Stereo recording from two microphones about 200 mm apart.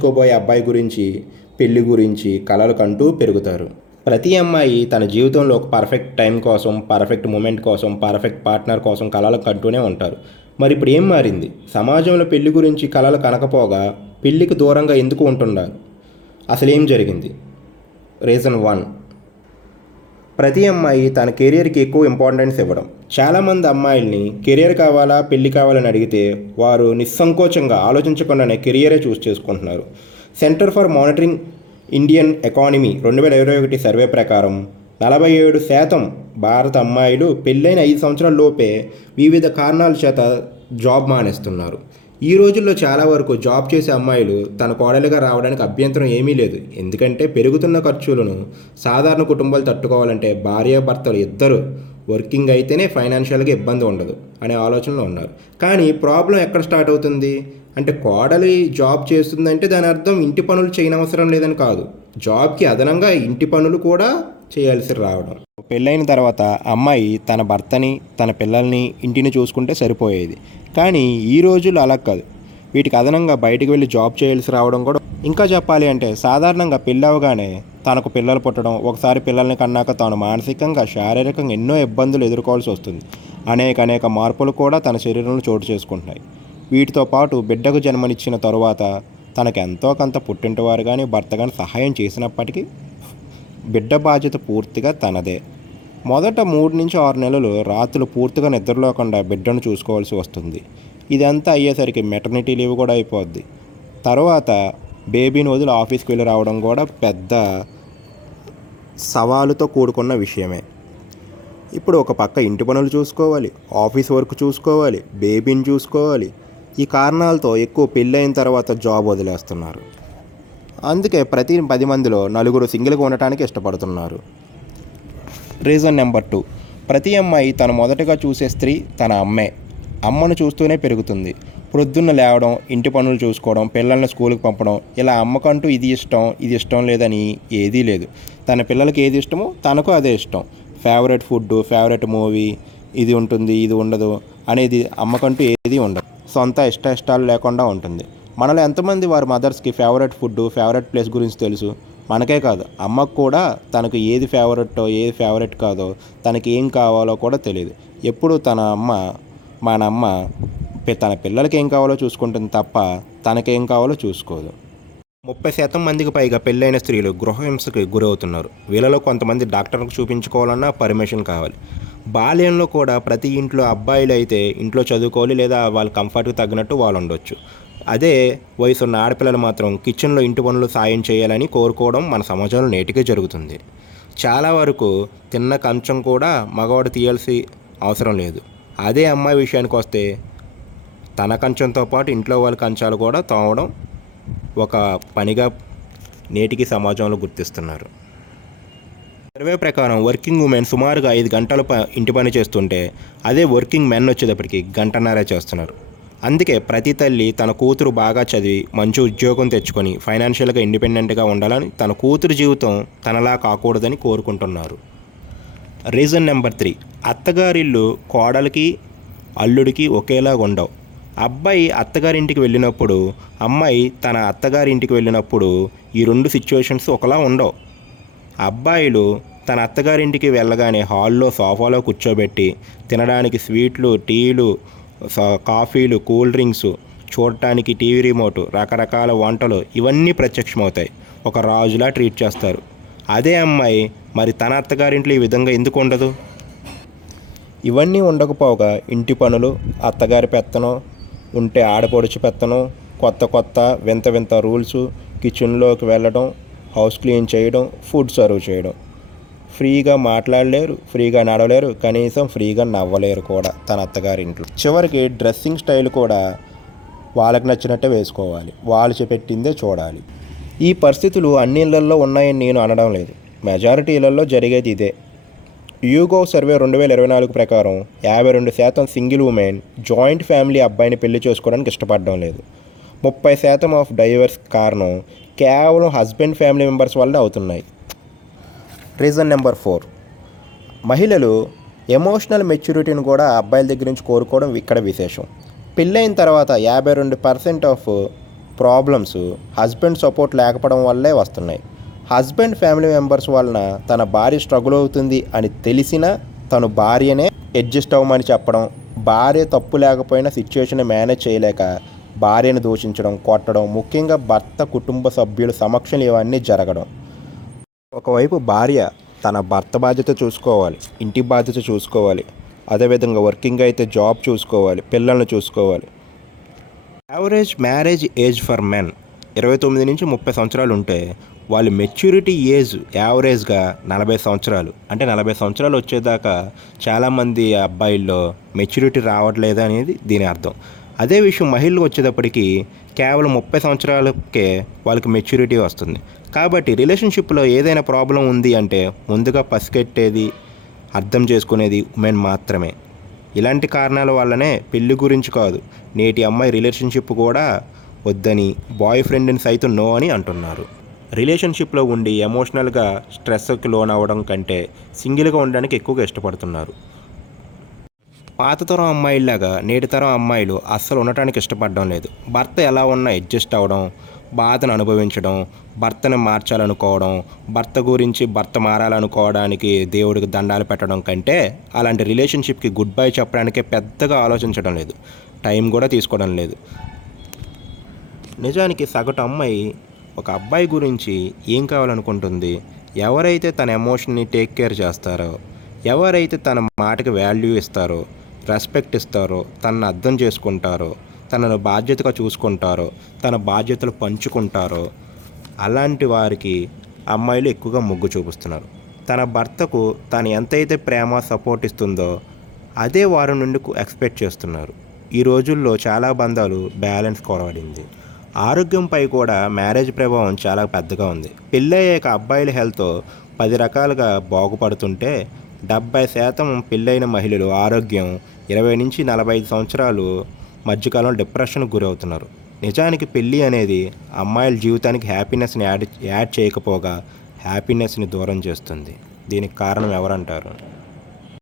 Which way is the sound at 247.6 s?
25° left (ahead or behind).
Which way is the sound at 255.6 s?
30° left (ahead or behind).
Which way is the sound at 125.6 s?
35° left (ahead or behind).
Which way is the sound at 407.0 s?
30° left (ahead or behind).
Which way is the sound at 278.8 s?
30° left (ahead or behind).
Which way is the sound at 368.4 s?
50° left (ahead or behind).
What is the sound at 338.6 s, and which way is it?
Speech, 50° left (ahead or behind).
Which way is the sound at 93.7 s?
25° left (ahead or behind).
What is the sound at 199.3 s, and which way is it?
Speech, 55° left (ahead or behind).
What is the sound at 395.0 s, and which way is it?
Speech, 60° left (ahead or behind).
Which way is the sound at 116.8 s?
20° left (ahead or behind).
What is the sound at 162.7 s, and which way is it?
Speech, 25° left (ahead or behind).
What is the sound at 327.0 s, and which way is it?
Speech, 45° left (ahead or behind).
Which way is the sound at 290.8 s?
20° left (ahead or behind).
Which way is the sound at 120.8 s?
20° left (ahead or behind).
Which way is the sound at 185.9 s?
50° left (ahead or behind).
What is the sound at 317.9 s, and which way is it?
Speech, 15° left (ahead or behind).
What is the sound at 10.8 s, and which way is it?
Speech, 35° left (ahead or behind).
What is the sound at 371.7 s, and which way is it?
A man's voice, 50° left (ahead or behind).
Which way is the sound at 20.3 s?
10° left (ahead or behind).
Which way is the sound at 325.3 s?
25° left (ahead or behind).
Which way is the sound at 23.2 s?
40° left (ahead or behind).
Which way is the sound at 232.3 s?
55° left (ahead or behind).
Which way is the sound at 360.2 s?
35° left (ahead or behind).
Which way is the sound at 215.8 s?
40° left (ahead or behind).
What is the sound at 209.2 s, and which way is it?
A man's voice, 50° left (ahead or behind).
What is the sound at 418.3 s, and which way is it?
A man's voice, 40° left (ahead or behind).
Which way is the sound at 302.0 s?
20° left (ahead or behind).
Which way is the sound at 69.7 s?
30° left (ahead or behind).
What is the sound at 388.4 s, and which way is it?
Speech, 30° left (ahead or behind).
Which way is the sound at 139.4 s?
30° left (ahead or behind).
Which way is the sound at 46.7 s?
45° left (ahead or behind).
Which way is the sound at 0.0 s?
45° left (ahead or behind).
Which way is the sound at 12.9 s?
35° left (ahead or behind).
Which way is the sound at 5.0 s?
30° left (ahead or behind).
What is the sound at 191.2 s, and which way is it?
Speech, 50° left (ahead or behind).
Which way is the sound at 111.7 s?
15° left (ahead or behind).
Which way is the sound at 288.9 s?
15° left (ahead or behind).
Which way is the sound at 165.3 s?
40° left (ahead or behind).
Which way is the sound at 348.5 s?
50° left (ahead or behind).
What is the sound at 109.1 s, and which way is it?
Speech, 20° left (ahead or behind).